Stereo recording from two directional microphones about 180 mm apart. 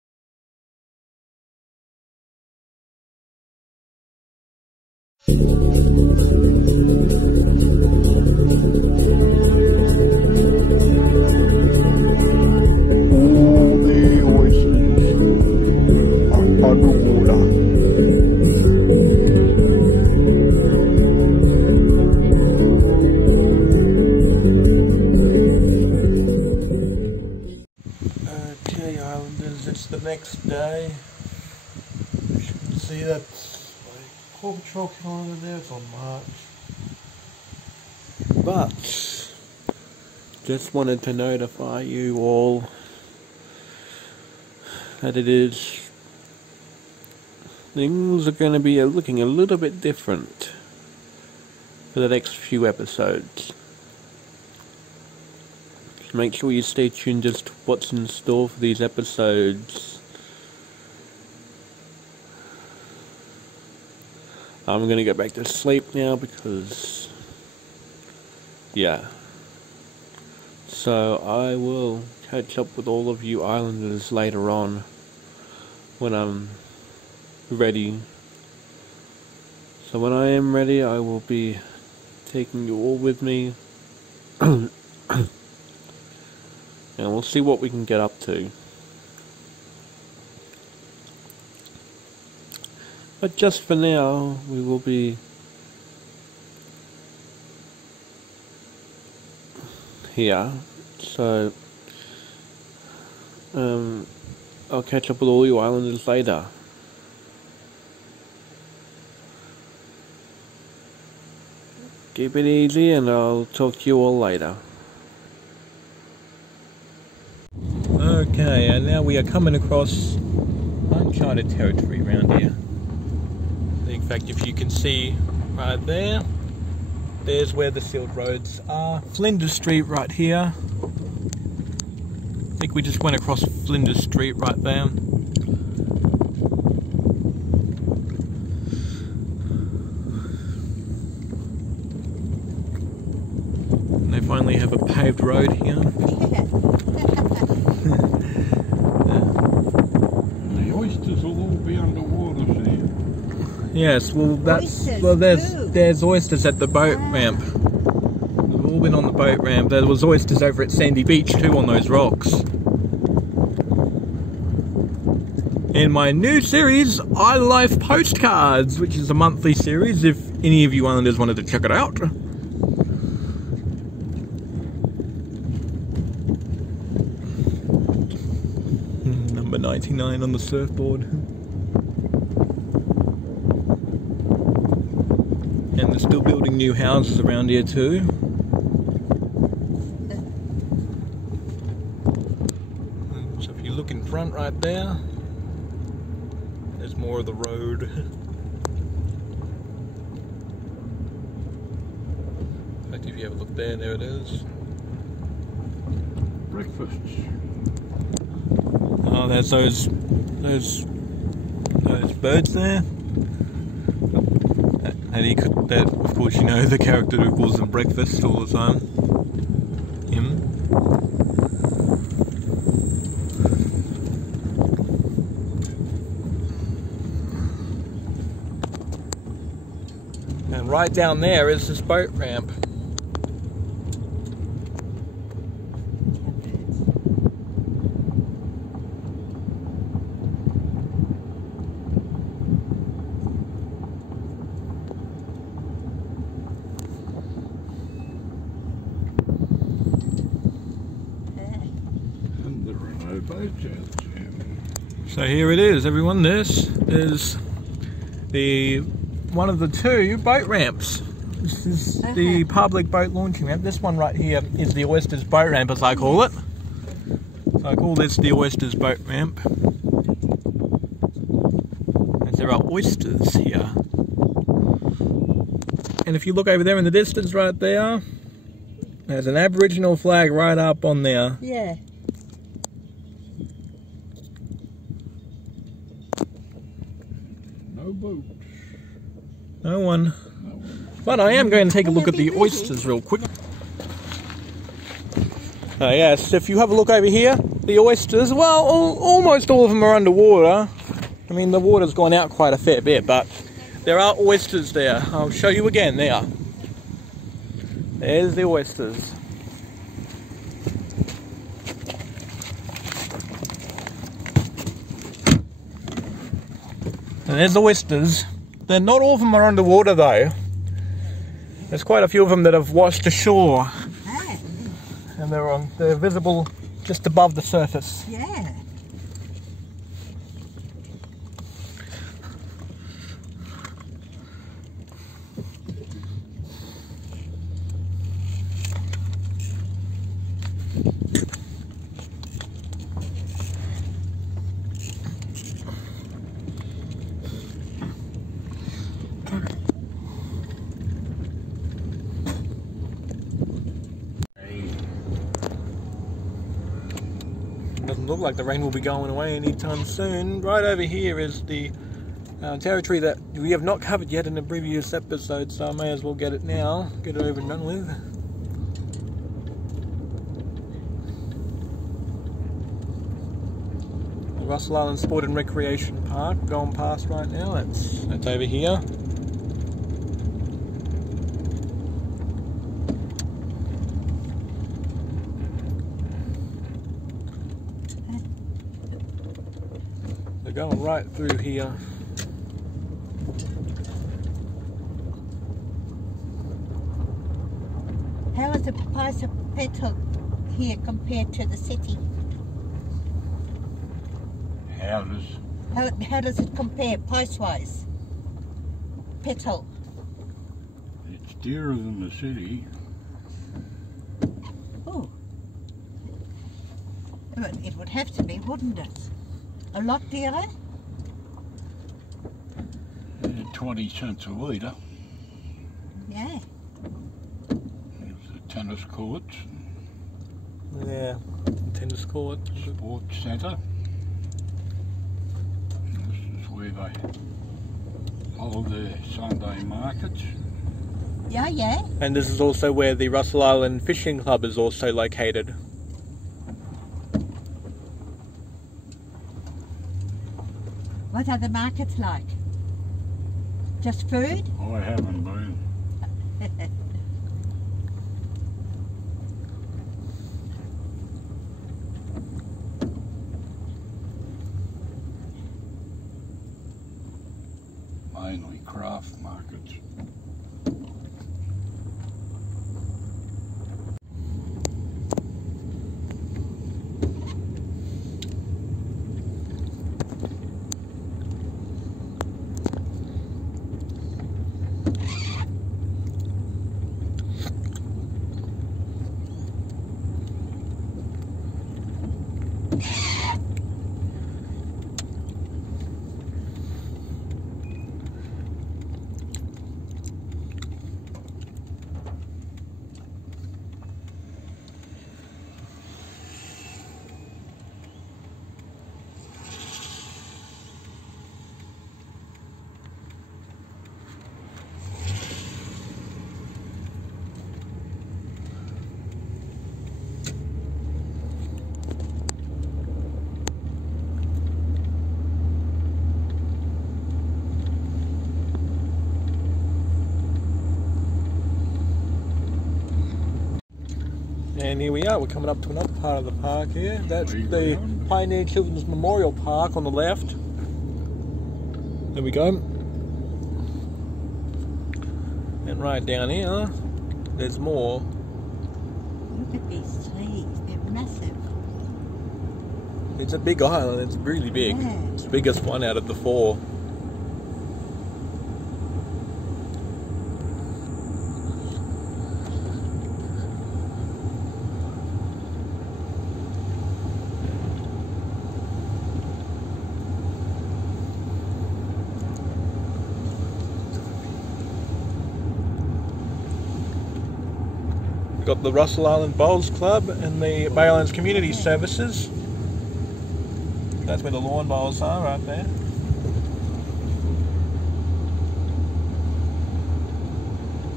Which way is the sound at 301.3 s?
20° left (ahead or behind).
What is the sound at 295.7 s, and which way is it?
Speech, 5° right (ahead or behind).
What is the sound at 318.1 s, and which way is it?
Speech, 30° right (ahead or behind).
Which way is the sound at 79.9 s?
30° right (ahead or behind).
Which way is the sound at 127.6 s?
15° right (ahead or behind).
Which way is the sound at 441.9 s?
10° left (ahead or behind).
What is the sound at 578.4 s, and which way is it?
Speech, centre (ahead or behind).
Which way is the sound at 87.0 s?
25° right (ahead or behind).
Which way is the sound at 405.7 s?
35° left (ahead or behind).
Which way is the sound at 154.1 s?
15° left (ahead or behind).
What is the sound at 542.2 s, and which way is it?
Speech, 15° right (ahead or behind).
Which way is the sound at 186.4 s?
25° right (ahead or behind).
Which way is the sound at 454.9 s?
5° right (ahead or behind).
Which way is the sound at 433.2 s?
5° right (ahead or behind).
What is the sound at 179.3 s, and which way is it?
Vehicle, 20° right (ahead or behind).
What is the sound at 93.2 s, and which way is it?
Speech, 25° right (ahead or behind).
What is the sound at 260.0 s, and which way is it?
Speech, 15° left (ahead or behind).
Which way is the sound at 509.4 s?
45° left (ahead or behind).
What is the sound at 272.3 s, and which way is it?
Speech, 5° left (ahead or behind).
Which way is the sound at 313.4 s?
40° left (ahead or behind).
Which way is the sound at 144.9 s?
5° left (ahead or behind).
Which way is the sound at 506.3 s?
55° left (ahead or behind).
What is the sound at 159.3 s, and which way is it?
Speech, centre (ahead or behind).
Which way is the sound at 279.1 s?
10° right (ahead or behind).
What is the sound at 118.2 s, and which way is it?
Speech, 15° right (ahead or behind).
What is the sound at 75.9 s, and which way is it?
Speech, 30° right (ahead or behind).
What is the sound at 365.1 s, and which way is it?
Speech, 20° left (ahead or behind).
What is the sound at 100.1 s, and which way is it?
Speech, 30° right (ahead or behind).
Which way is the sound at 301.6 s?
35° left (ahead or behind).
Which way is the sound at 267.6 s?
15° left (ahead or behind).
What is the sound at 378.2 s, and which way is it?
Speech, 5° left (ahead or behind).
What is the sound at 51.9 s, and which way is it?
Speech, 30° right (ahead or behind).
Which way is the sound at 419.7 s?
40° left (ahead or behind).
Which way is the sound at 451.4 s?
35° left (ahead or behind).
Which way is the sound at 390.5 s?
15° left (ahead or behind).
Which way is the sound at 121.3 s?
Centre (ahead or behind).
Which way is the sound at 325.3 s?
10° left (ahead or behind).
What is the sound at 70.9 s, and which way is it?
Speech, 30° right (ahead or behind).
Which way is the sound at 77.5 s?
30° right (ahead or behind).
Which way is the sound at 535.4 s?
20° left (ahead or behind).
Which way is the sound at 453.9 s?
40° left (ahead or behind).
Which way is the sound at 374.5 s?
25° left (ahead or behind).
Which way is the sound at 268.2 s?
5° left (ahead or behind).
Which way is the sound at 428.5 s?
5° right (ahead or behind).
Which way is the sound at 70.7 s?
25° right (ahead or behind).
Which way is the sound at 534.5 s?
5° left (ahead or behind).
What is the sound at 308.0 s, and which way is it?
Speech, 10° left (ahead or behind).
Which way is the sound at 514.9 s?
45° left (ahead or behind).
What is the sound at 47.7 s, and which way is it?
Speech, 30° right (ahead or behind).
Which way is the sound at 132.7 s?
10° right (ahead or behind).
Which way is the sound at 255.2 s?
Centre (ahead or behind).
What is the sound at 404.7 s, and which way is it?
Speech, 10° right (ahead or behind).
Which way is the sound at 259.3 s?
15° left (ahead or behind).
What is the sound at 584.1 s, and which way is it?
Speech, 5° right (ahead or behind).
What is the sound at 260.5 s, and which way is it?
Speech, centre (ahead or behind).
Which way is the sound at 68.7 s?
30° right (ahead or behind).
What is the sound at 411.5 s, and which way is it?
Speech, 15° right (ahead or behind).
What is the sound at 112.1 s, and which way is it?
Speech, 30° right (ahead or behind).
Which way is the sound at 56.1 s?
30° right (ahead or behind).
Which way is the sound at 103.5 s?
30° right (ahead or behind).